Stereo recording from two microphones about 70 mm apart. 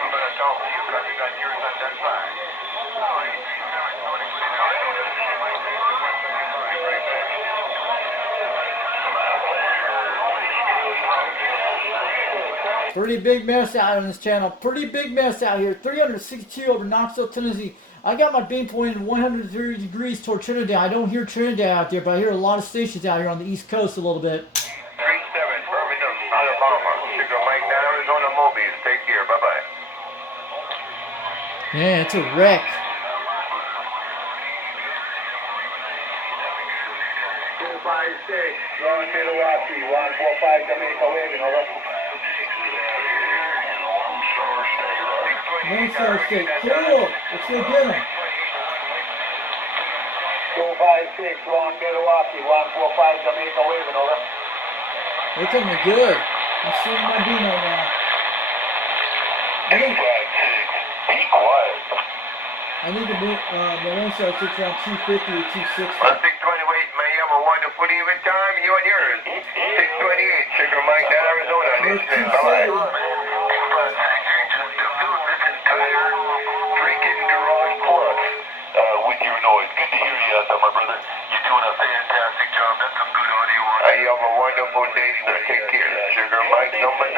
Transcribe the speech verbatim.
Pretty big mess out on this channel. Pretty big mess out here. three hundred sixty-two over Knoxville, Tennessee. I got my beam pointing one hundred thirty degrees toward Trinidad. I don't hear Trinidad out there, but I hear a lot of stations out here on the East Coast a little bit. three seven, Birmingham, Alabama. Sugar Mike, now Arizona, Mobius. Take care. Bye-bye. Yeah, it's a wreck. two five six. Going to the Rocky. one four five, Jamaica, waving. Over. One star state. Cool. Let's go get him. two five six, one Milwaukee, one four five, Jamaica, waving, over. They're coming good. I'm shooting my beam right now. I think. Be quiet. I need to move uh, the one star six around two fifty to two sixty. one six twenty-eight, Miami, one to put even time. You and yours. six twenty-eight, Sugar Mike, down Arizona. Listen, bye-bye. Drinking Garage Plus uh, with your noise. Good to hear you out there, my brother. You're doing a fantastic job. That's some good audio. I have a wonderful day. Take care. Sugar Mike number nine.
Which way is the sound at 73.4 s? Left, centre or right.
Right.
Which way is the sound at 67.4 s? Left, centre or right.
Right.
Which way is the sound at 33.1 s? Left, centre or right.
Right.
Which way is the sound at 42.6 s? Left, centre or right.
Right.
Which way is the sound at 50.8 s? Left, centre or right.
Right.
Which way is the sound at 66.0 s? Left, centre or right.
Right.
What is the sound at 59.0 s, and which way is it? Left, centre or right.
Radio, right.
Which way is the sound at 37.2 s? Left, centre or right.
Right.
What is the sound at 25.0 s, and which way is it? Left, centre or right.
Radio, right.